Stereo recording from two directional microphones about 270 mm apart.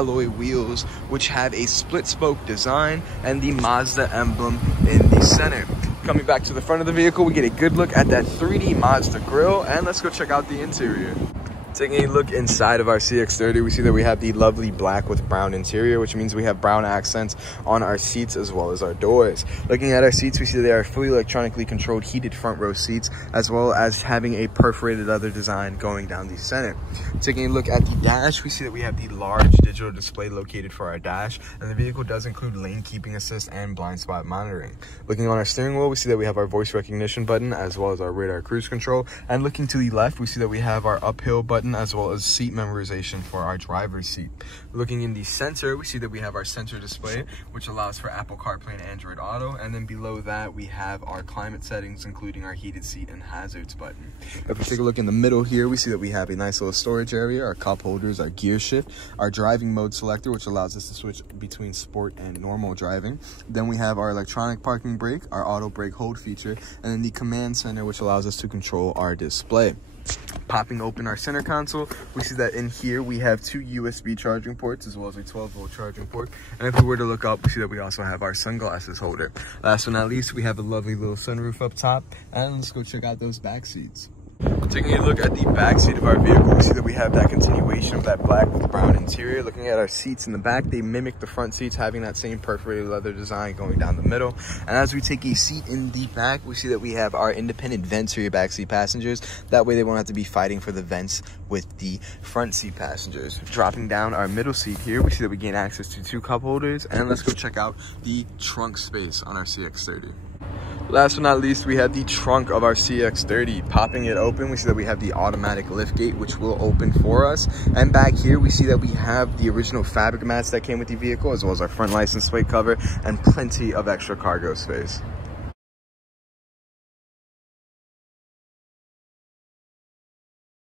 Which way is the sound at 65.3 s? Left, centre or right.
Centre.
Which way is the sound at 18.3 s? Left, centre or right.
Centre.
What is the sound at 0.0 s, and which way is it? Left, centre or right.
Speech, centre.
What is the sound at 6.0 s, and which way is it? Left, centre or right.
Speech, centre.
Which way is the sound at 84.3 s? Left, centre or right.
Centre.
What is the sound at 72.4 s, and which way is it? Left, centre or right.
Speech, centre.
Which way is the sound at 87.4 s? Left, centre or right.
Centre.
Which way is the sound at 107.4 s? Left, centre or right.
Centre.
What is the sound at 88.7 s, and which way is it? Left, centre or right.
Speech, centre.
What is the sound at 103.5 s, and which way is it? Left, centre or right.
Speech, centre.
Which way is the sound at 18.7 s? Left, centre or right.
Centre.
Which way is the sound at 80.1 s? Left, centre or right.
Centre.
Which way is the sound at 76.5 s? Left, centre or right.
Centre.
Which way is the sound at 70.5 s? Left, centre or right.
Centre.